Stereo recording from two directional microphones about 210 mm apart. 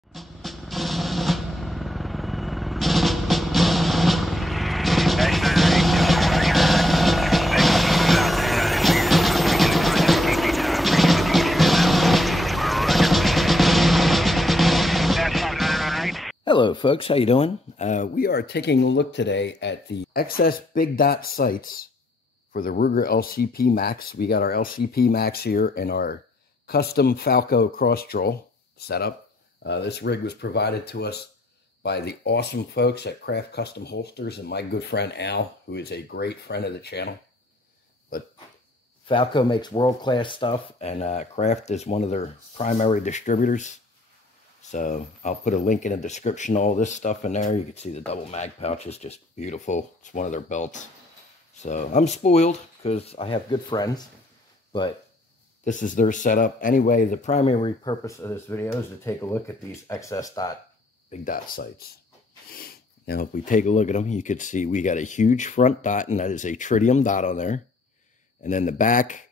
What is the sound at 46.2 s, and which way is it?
Speech, 35° left (ahead or behind).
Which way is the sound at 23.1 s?
45° left (ahead or behind).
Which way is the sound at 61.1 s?
40° left (ahead or behind).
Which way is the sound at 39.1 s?
25° left (ahead or behind).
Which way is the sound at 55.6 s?
35° left (ahead or behind).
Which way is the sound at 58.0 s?
15° left (ahead or behind).